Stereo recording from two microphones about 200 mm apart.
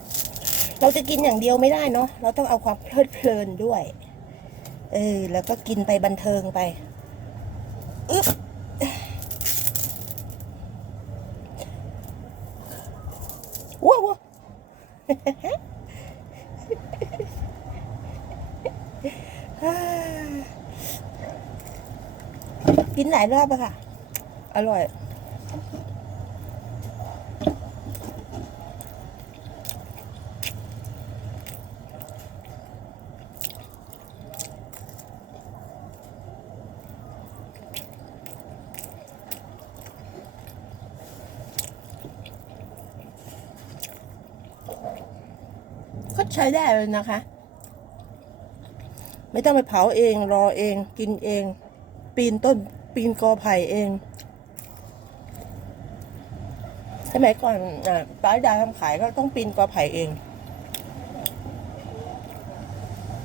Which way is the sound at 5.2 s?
40° left (ahead or behind).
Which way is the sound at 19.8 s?
45° left (ahead or behind).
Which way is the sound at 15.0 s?
50° left (ahead or behind).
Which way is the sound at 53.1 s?
40° left (ahead or behind).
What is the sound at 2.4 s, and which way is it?
Speech, 50° left (ahead or behind).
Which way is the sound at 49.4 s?
40° left (ahead or behind).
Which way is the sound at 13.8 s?
50° left (ahead or behind).